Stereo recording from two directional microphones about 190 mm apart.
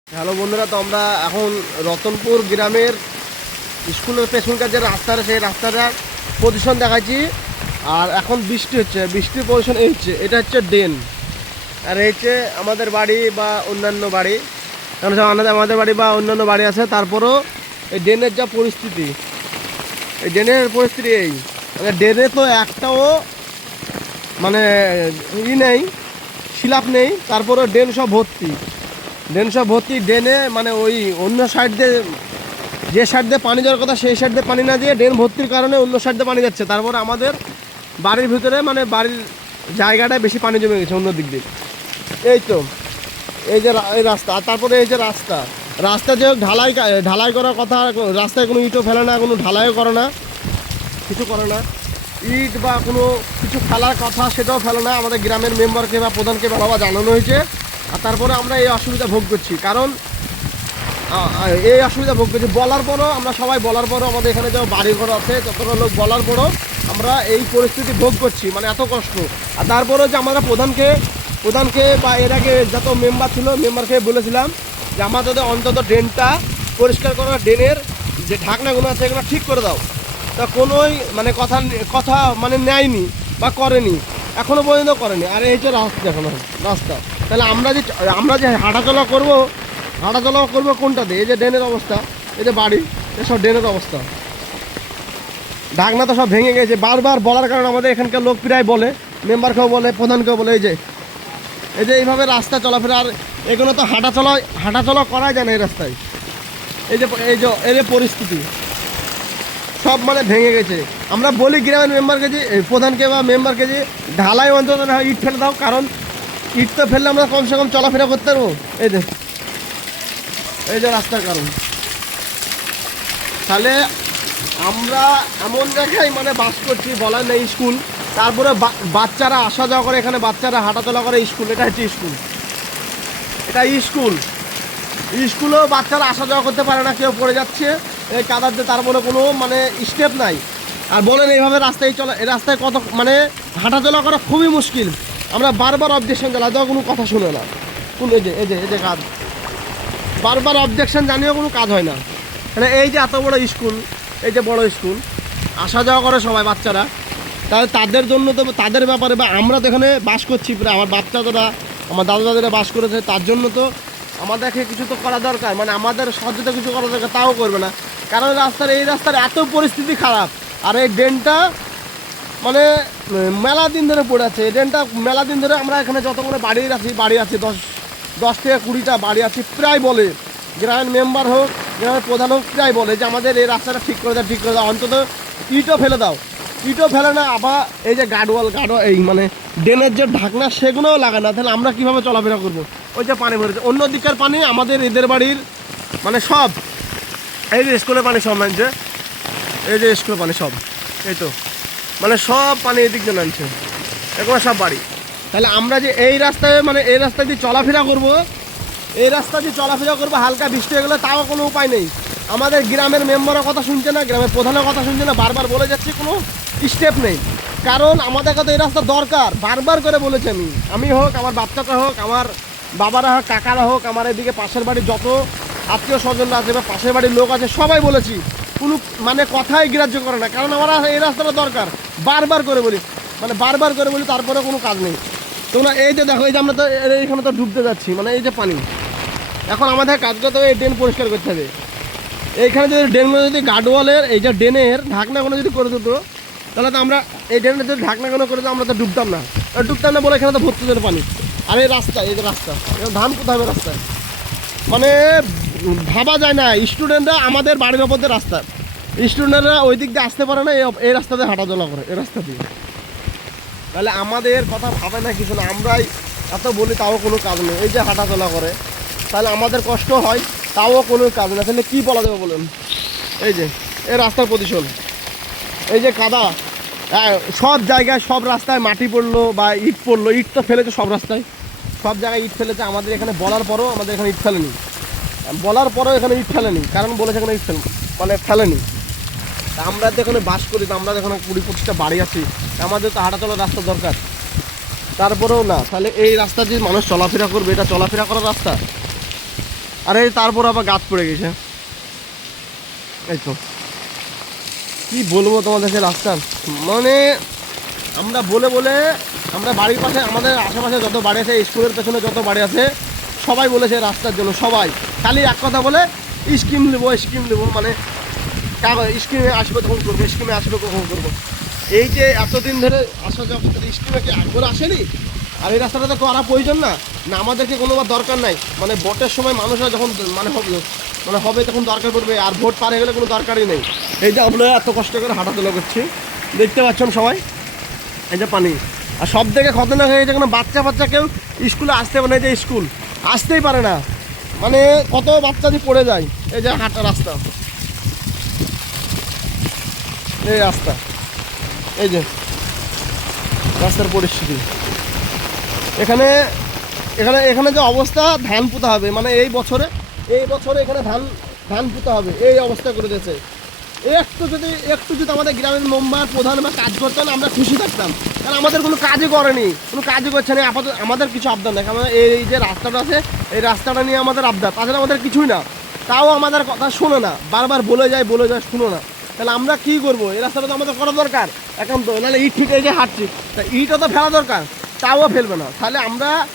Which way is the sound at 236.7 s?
25° right (ahead or behind).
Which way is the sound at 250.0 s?
20° right (ahead or behind).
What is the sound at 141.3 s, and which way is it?
Speech, 35° right (ahead or behind).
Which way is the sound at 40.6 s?
5° right (ahead or behind).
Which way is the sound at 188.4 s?
35° right (ahead or behind).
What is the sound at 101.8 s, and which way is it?
Speech, 20° right (ahead or behind).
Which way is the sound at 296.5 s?
15° right (ahead or behind).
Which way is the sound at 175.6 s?
10° right (ahead or behind).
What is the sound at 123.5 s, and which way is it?
Speech, 20° right (ahead or behind).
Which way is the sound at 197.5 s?
10° right (ahead or behind).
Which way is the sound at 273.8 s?
20° right (ahead or behind).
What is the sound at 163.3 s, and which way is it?
Speech, 50° right (ahead or behind).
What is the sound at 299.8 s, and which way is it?
Speech, 15° right (ahead or behind).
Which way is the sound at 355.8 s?
10° left (ahead or behind).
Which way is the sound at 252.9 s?
20° right (ahead or behind).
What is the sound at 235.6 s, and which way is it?
Speech, 60° right (ahead or behind).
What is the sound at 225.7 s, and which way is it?
Speech, 10° right (ahead or behind).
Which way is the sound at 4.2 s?
20° right (ahead or behind).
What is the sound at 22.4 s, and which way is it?
Speech, 20° left (ahead or behind).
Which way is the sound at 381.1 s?
10° right (ahead or behind).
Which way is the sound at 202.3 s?
15° right (ahead or behind).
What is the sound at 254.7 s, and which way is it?
Speech, 20° right (ahead or behind).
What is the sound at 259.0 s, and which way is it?
Speech, 25° right (ahead or behind).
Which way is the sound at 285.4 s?
20° right (ahead or behind).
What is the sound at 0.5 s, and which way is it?
Speech, 15° right (ahead or behind).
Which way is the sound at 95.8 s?
15° right (ahead or behind).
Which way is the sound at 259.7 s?
20° right (ahead or behind).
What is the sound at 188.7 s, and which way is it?
Speech, 50° right (ahead or behind).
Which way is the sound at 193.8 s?
25° right (ahead or behind).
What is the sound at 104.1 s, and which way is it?
A man's voice, 5° right (ahead or behind).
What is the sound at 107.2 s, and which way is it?
Speech, 20° right (ahead or behind).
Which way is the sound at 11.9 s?
10° right (ahead or behind).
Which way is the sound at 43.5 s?
15° left (ahead or behind).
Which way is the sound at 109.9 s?
15° right (ahead or behind).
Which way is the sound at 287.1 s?
5° right (ahead or behind).